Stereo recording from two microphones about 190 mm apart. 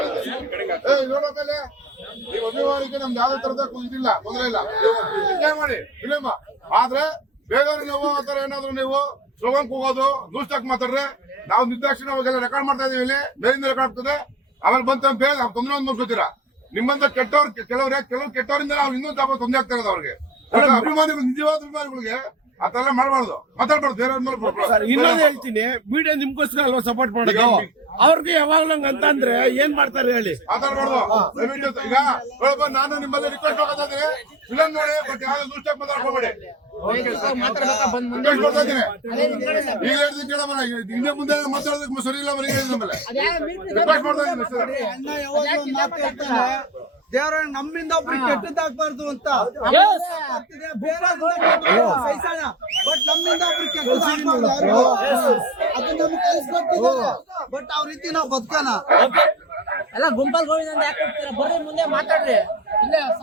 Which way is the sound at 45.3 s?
65° left (ahead or behind).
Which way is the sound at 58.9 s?
75° right (ahead or behind).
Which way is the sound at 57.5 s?
5° right (ahead or behind).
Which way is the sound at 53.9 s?
35° right (ahead or behind).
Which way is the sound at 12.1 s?
15° left (ahead or behind).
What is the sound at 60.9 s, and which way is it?
A man's voice, 65° right (ahead or behind).